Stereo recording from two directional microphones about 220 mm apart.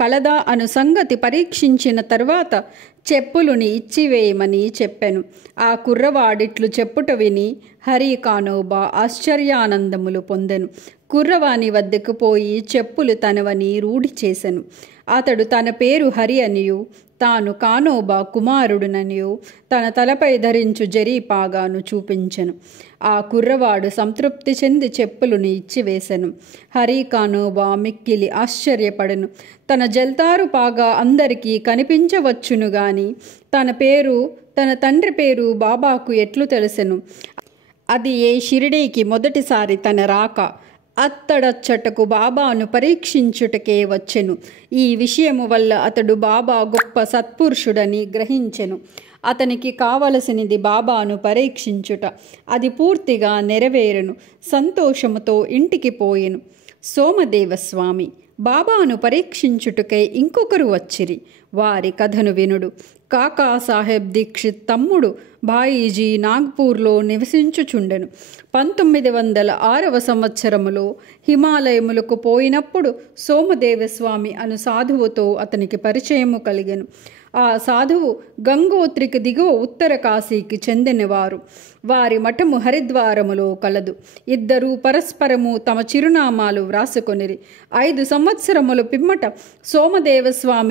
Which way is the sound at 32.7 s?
45° right (ahead or behind).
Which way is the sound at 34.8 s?
40° right (ahead or behind).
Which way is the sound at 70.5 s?
45° right (ahead or behind).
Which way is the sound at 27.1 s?
30° right (ahead or behind).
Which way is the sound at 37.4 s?
30° right (ahead or behind).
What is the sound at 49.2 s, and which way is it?
A woman's voice, centre (ahead or behind).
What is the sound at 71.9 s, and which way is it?
A woman's voice, 30° right (ahead or behind).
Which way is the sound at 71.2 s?
70° right (ahead or behind).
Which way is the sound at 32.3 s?
30° right (ahead or behind).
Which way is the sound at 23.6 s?
45° right (ahead or behind).